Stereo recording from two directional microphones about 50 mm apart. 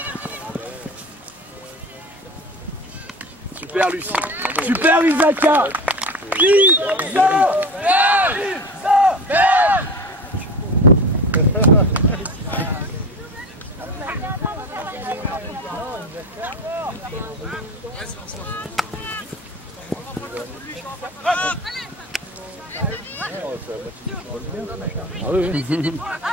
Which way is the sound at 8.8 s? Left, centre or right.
Centre.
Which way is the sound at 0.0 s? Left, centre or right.
Right.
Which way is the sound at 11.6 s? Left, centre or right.
Right.